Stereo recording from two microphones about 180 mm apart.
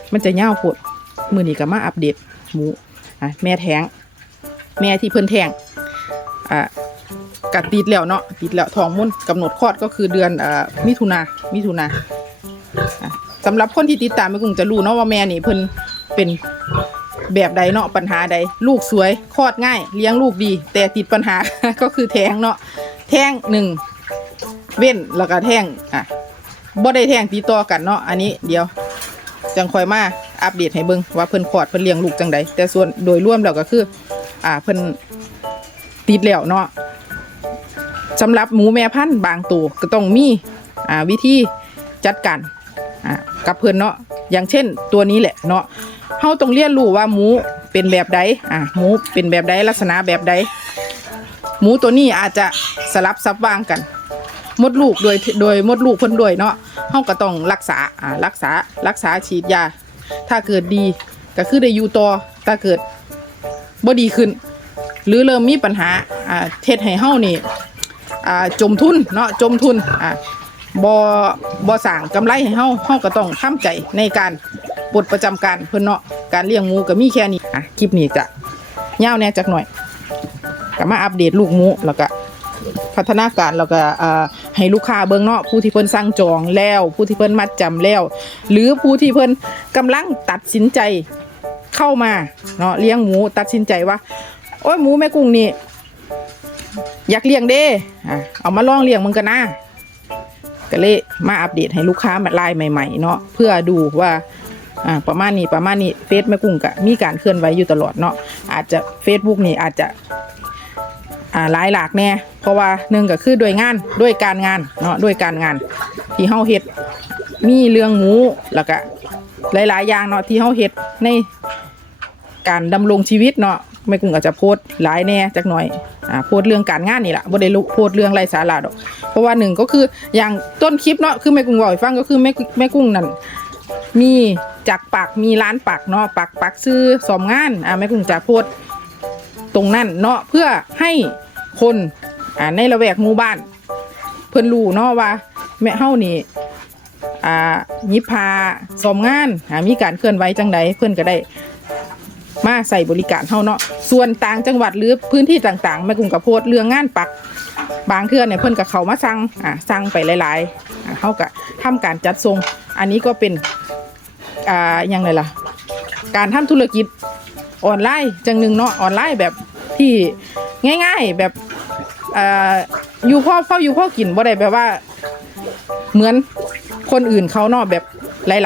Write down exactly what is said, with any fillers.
มันจะเน่าโพดมือนี้ก็มาอัปเดตหมูอ่ะแม่แท้งแม่ที่เพิ่นแท้งอ่ะกะติดแล้วเนาะติดแล้วท้องมุ่นกำหนดคลอดก็คือเดือนอ่ามิถุนามิถุนาอ่ะสำหรับคนที่ติดตามแม่กุ้งจะรู้เนาะว่าแม่นี่เพิ่นเป็นแบบใดเนาะปัญหาใดลูกสวยคลอดง่ายเลี้ยงลูกดีแต่ติดปัญหา ก็คือแท้งเนาะแท้งหนึ่งเว้นแล้วก็แท้งอ่ะบ่ได้แท้งติดต่อกันเนาะอันนี้เดี๋ยวจังคอยมาอัปเดตให้เบิ่งว่าเพิ่นคลอดเพิ่นเลี้ยงลูกจังใดแต่ส่วนโดยรวมแล้วก็คืออ่าเพิ่นติดแล้วเนาะสำหรับหมูแม่พันธุ์บางตัวก็ต้องมีอ่าวิธีจัดการอ่ากับเพิ่นเนาะอย่างเช่นตัวนี้แหละเนาะเฮาต้องเรียนรู้ว่าหมูเป็นแบบใดอ่าหมูเป็นแบบใดลักษณะแบบใดหมูตัวนี้อาจจะสลับซับวางกันมดลูกโดยโดยมดลูกเพิ่นด้วยเนาะเฮาก็ต้องรักษาอ่ารักษารักษาฉีดยาถ้าเกิดดีก็คือได้อยู่ต่อถ้าเกิดบ่ดีขึ้นหรือเริ่มมีปัญหาอ่าเฮ็ดให้เฮานี่อ่าจมทุนเนาะจมทุนอ่าบ่บ่สร้างกำไรให้เฮาเฮาก็ต้องทำใจในการปลดประจำการเพิ่นเนาะการเลี้ยงหมูก็มีแค่นี้อ่ะคลิปนี้จะยาวแน่จักหน่อยก็มาอัปเดตลูกหมูแล้วก็พัฒนาการแล้วก็อ่าให้ลูกค้าเบิ่งเนาะผู้ที่เพิ่นสั่งจองแล้วผู้ที่เพิ่นมัดจำแล้วหรือผู้ที่เพิ่นกำลังตัดสินใจเข้ามาเนาะเลี้ยงหมูตัดสินใจว่าโอ้ยหมูแม่กุ้งนี่อยากเลี้ยงเด้อ่ะเอามาลองเลี้ยงมึงกันนะก็เลยมาอัปเดตให้ลูกค้ามาลายใหม่ๆเนาะเพื่อดูว่าอ่าประมาณนี้ประมาณนี้เฟซแม่กุ้งก็มีการเคลื่อนไหวอยู่ตลอดเนาะอาจจะ Facebook นี่อาจจะอ่าหลายหลากแน่เพราะว่าหนึ่งก็คือด้วยงานด้วยการงานเนาะด้วยการงานที่เฮาเฮ็ดมีเรื่องหมูแล้วก็หลายๆอย่างเนาะที่เฮาเฮ็ดในการดำรงชีวิตเนาะแม่กุ้งอาจจะโพสต์หลายแน่จักหน่อยอ่าโพสต์เรื่องการงานนี่แหละบ่ได้โพสต์เรื่องไร้สาระดอกเพราะว่าหนึ่งก็คืออย่างต้นคลิปเนาะคือแม่กุ้งบอกให้ฟังก็คือแม่แม่กุ้งนั่นมีจากปักมีร้านปักเนาะปักปักซื้อสมงานอ่าแม่กุ้งจะโพสต์ตรงนั้นเนาะเพื่อให้คนอ่าในละแวกหมู่บ้านเพิ่นรู้เนาะว่าแม่เฮานี่อ่ายิบพาสมงานอ่ามีการเคลื่อนไหวจังใดเพิ่นก็ได้มาใส่บริการเฮาเนาะส่วนต่างจังหวัดหรือพื้นที่ต่างๆแม่กุ้งก็โพสต์เรื่องงานปักบางเทื่อเนี่ยเพิ่นก็เข้ามาสั่งอ่าสั่งไปหลายๆอ่าเฮาก็ทำการจัดส่งอันนี้ก็เป็นอ่ายังไงล่ะการทำธุรกิจออนไลน์จังหนึ่งเนาะออนไลน์แบบที่ง่ายๆแบบอ่าอยู่พ่อพ่ออยู่พ่อกินบ่ได้แบบว่าเหมือนคนอื่นเขาเนาะแบบ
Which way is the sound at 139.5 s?
5° left (ahead or behind).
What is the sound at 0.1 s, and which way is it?
Speech, 5° left (ahead or behind).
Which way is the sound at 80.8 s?
5° left (ahead or behind).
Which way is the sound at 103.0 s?
5° left (ahead or behind).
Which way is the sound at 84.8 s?
5° left (ahead or behind).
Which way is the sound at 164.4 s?
5° left (ahead or behind).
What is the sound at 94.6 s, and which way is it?
Speech, 15° left (ahead or behind).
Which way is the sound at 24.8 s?
Centre (ahead or behind).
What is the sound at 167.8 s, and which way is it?
Speech, 5° left (ahead or behind).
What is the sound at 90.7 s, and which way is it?
Speech, 5° left (ahead or behind).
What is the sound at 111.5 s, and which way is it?
Speech, centre (ahead or behind).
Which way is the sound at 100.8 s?
5° left (ahead or behind).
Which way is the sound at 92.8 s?
5° left (ahead or behind).